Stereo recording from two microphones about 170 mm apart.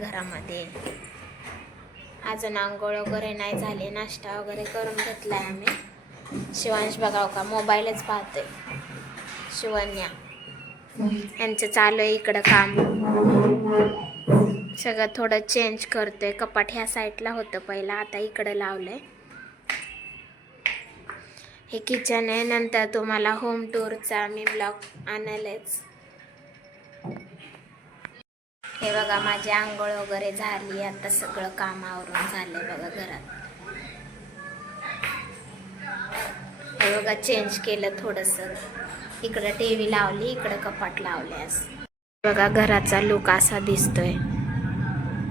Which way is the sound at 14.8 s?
20° left (ahead or behind).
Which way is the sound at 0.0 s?
15° left (ahead or behind).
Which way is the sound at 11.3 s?
15° left (ahead or behind).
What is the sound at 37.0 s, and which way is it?
Speech, 10° left (ahead or behind).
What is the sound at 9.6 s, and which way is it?
A woman's voice, 25° left (ahead or behind).